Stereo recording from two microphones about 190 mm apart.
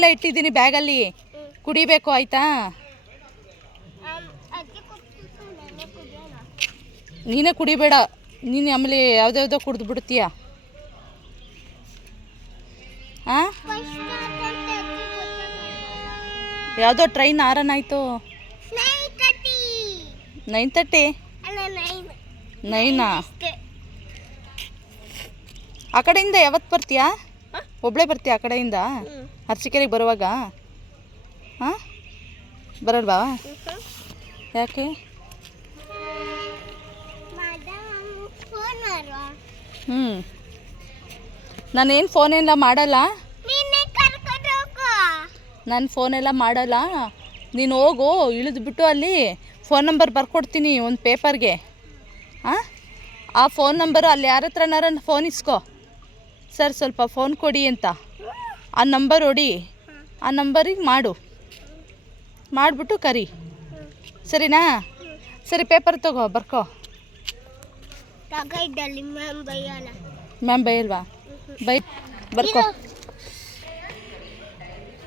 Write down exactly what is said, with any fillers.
ಇಟ್ಟಿದ್ದೀನಿ ಬ್ಯಾಗಲ್ಲಿ ಕುಡಿಬೇಕು ಆಯ್ತಾ. ನೀನೇ ಕುಡಿಬೇಡ, ನೀನು ಆಮೇಲೆ ಯಾವುದ್ಯಾವುದೋ ಕುಡಿದು ಬಿಡ್ತೀಯ. ಹಾಂ ಯಾವುದೋ ಟ್ರೈನ್ ಆರನ್ ಆಯಿತು. Nine thirty Naina? ಆ ಕಡೆಯಿಂದ ಯಾವತ್ತು ಬರ್ತೀಯಾ? ಒಬ್ಬಳೇ ಬರ್ತೀಯ ಆ ಕಡೆಯಿಂದ ಅರಸೀಕೆರೆಗೆ ಬರುವಾಗ? ಹಾಂ ಬರಲ್ವಾ? ಯಾಕೆ? ಹ್ಞೂ ನಾನೇನು ಫೋನೆಲ್ಲ ಮಾಡಲ್ಲ, ನಾನು ಫೋನೆಲ್ಲ ಮಾಡಲ್ಲ. ನೀನು ಹೋಗು, ಇಳಿದ್ಬಿಟ್ಟು ಅಲ್ಲಿ ಫೋನ್ ನಂಬರ್ ಬರ್ಕೊಡ್ತೀನಿ ಒಂದು ಪೇಪರ್ಗೆ. ಹಾಂ ಆ ಫೋನ್ ನಂಬರು ಅಲ್ಲಿ ಯಾರ ಹತ್ರನಾರ ಫೋನ್ ಇಸ್ಕೋ, ಸರ್ ಸ್ವಲ್ಪ ಫೋನ್ ಕೊಡಿ ಅಂತ. ಆ ನಂಬರ್ ಹೊಡಿ, ಆ ನಂಬರಿಗೆ ಮಾಡು, ಮಾಡಿಬಿಟ್ಟು ಕರಿ, ಸರಿನಾ? ಸರಿ ಪೇಪರ್ ತಗೋ ಬರ್ಕೋ. ಮ್ಯಾಮ್ ಬೈಯಲ್ವಾ? ಬೈ ಬರ್ಕೋ.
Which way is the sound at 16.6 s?
10° left (ahead or behind).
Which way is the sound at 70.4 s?
20° left (ahead or behind).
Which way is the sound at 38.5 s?
25° right (ahead or behind).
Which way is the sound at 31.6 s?
20° left (ahead or behind).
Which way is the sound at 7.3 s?
25° left (ahead or behind).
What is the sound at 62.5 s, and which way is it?
A woman's voice, 15° left (ahead or behind).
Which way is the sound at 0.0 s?
20° left (ahead or behind).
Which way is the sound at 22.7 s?
15° left (ahead or behind).